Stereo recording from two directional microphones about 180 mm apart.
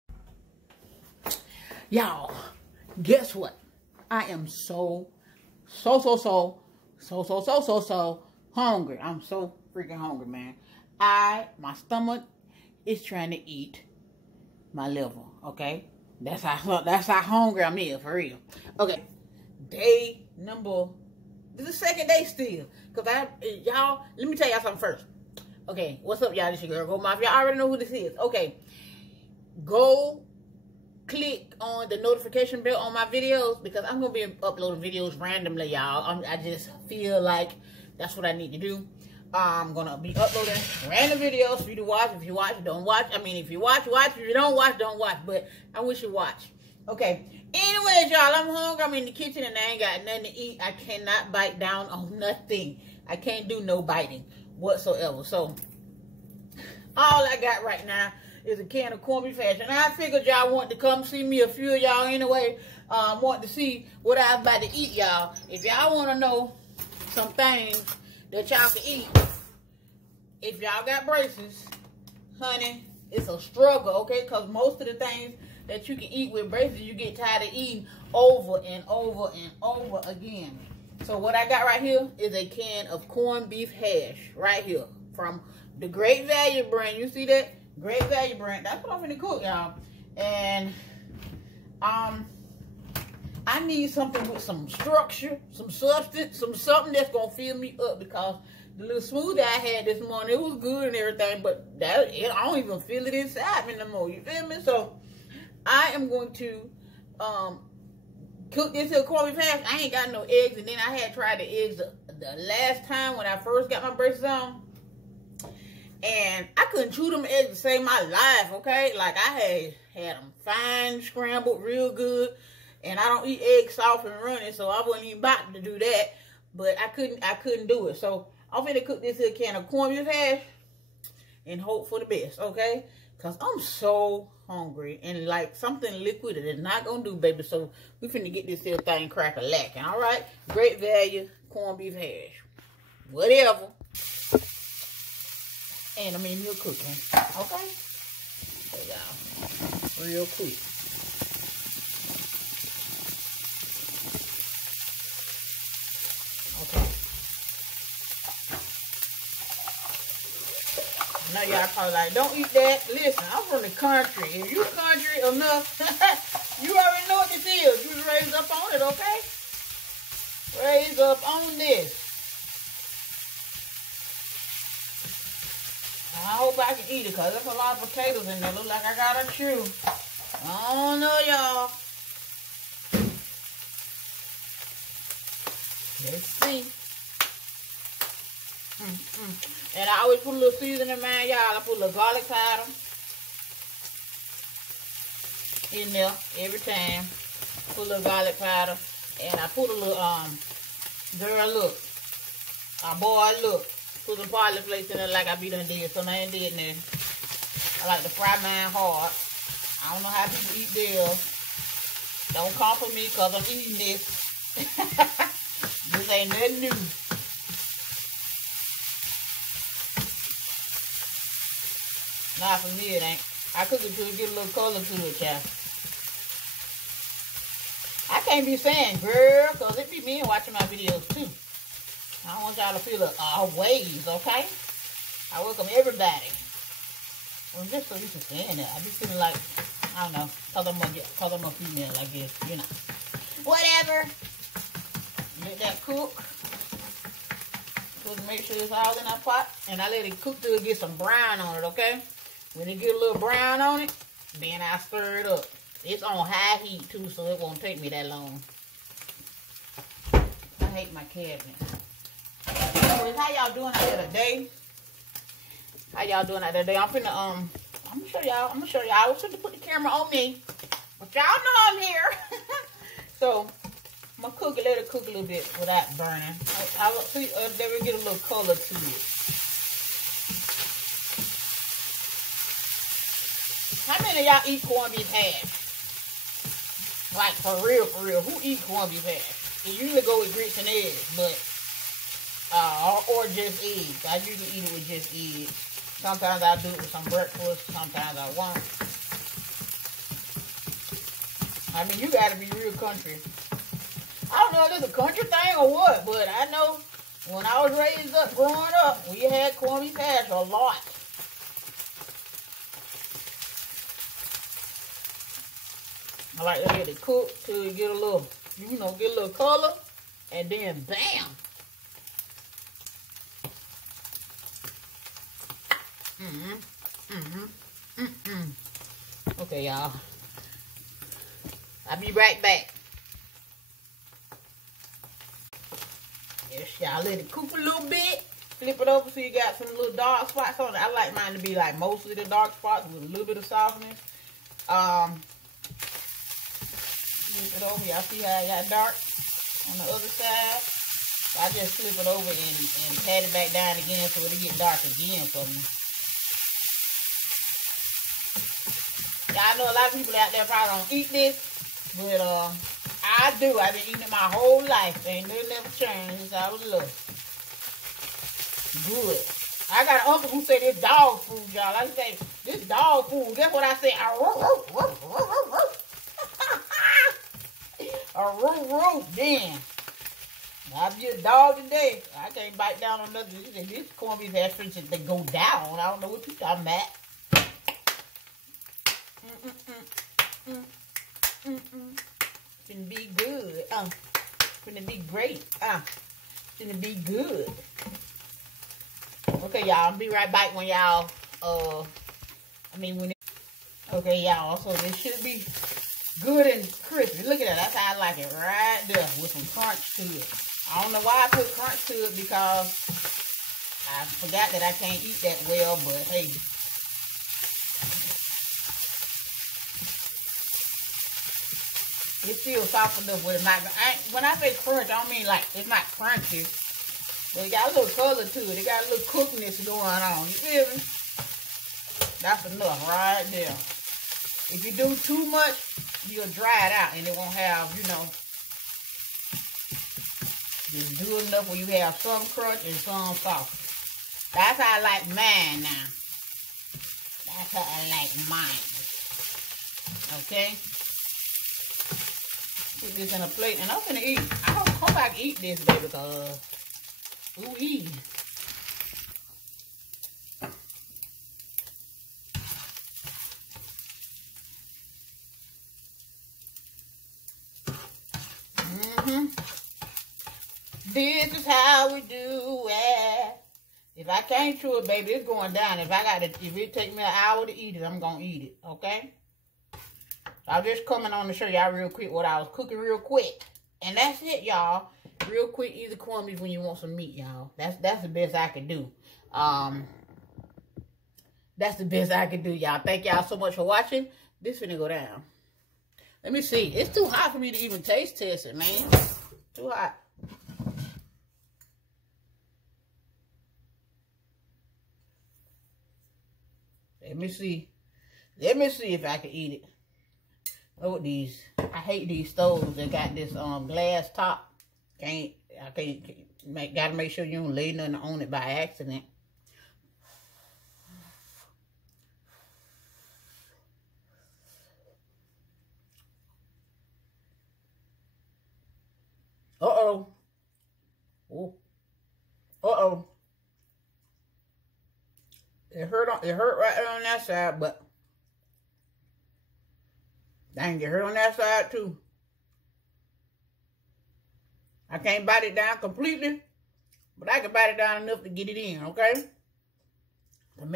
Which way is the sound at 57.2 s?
5° left (ahead or behind).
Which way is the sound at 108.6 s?
Centre (ahead or behind).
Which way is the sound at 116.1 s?
5° right (ahead or behind).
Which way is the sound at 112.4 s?
5° left (ahead or behind).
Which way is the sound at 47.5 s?
5° left (ahead or behind).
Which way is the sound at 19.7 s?
Centre (ahead or behind).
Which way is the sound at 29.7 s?
Centre (ahead or behind).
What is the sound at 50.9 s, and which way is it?
Speech, centre (ahead or behind).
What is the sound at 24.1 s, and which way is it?
Speech, centre (ahead or behind).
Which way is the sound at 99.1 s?
5° left (ahead or behind).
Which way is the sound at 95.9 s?
Centre (ahead or behind).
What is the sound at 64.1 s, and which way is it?
A woman's voice, 15° right (ahead or behind).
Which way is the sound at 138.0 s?
15° right (ahead or behind).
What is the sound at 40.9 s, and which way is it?
Speech, 5° left (ahead or behind).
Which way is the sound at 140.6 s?
Centre (ahead or behind).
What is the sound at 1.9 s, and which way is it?
Speech, centre (ahead or behind).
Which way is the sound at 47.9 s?
5° left (ahead or behind).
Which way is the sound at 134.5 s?
5° right (ahead or behind).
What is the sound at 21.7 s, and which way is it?
Speech, centre (ahead or behind).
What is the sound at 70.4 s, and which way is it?
A woman's voice, 5° left (ahead or behind).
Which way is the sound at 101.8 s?
5° left (ahead or behind).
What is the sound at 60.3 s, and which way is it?
Speech, 5° left (ahead or behind).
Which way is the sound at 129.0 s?
Centre (ahead or behind).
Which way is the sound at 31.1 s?
Centre (ahead or behind).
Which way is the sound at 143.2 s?
5° right (ahead or behind).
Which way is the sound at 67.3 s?
20° right (ahead or behind).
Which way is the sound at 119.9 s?
5° right (ahead or behind).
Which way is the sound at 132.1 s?
Centre (ahead or behind).